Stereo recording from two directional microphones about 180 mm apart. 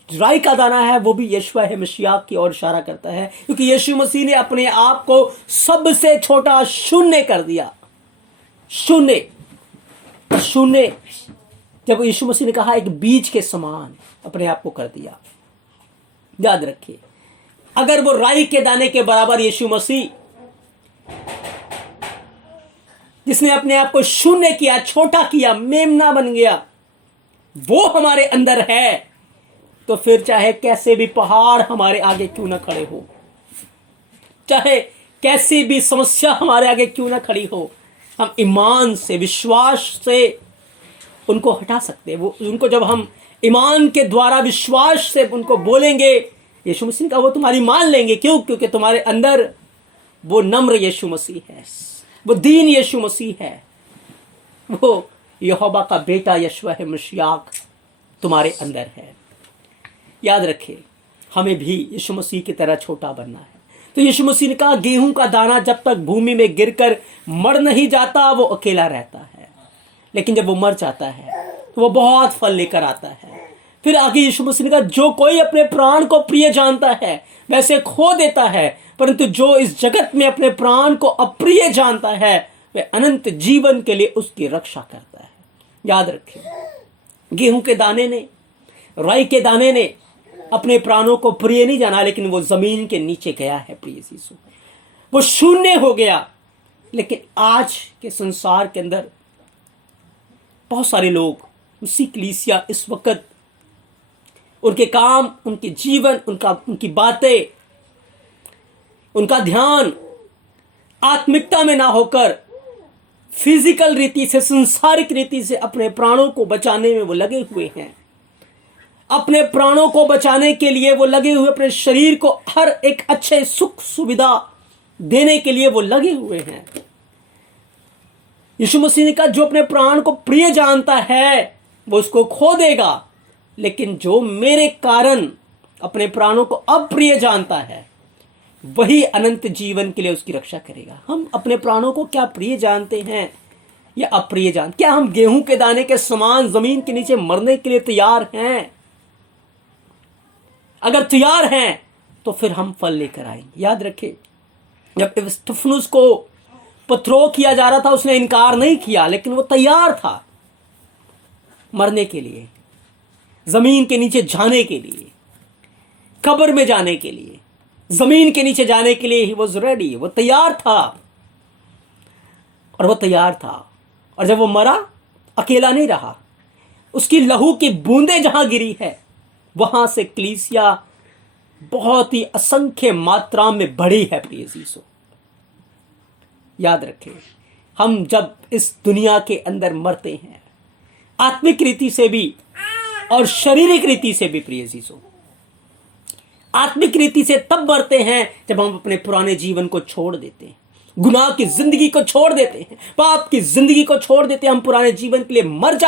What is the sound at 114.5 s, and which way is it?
Speech, 35° right (ahead or behind).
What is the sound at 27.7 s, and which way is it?
Speech, 40° right (ahead or behind).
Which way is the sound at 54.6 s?
40° right (ahead or behind).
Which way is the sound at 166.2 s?
35° right (ahead or behind).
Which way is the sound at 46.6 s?
35° right (ahead or behind).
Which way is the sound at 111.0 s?
40° right (ahead or behind).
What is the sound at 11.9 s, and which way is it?
Speech, 30° right (ahead or behind).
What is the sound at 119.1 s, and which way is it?
Speech, 40° right (ahead or behind).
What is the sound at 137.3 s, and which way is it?
Speech, 35° right (ahead or behind).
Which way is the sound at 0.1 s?
35° right (ahead or behind).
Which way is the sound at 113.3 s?
35° right (ahead or behind).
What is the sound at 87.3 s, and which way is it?
Speech, 40° right (ahead or behind).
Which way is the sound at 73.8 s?
35° right (ahead or behind).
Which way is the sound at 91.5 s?
30° right (ahead or behind).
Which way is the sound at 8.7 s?
30° right (ahead or behind).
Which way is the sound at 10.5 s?
30° right (ahead or behind).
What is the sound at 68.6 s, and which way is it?
Speech, 35° right (ahead or behind).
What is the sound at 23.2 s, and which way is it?
Speech, 35° right (ahead or behind).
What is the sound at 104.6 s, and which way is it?
Speech, 40° right (ahead or behind).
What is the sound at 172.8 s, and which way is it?
Speech, 35° right (ahead or behind).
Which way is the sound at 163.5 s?
35° right (ahead or behind).